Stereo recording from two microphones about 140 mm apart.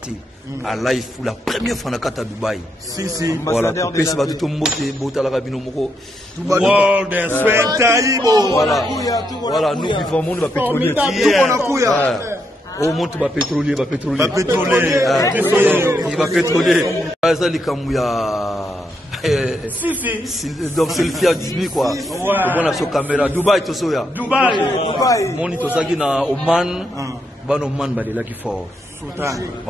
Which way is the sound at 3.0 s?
25° right (ahead or behind).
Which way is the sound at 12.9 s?
Centre (ahead or behind).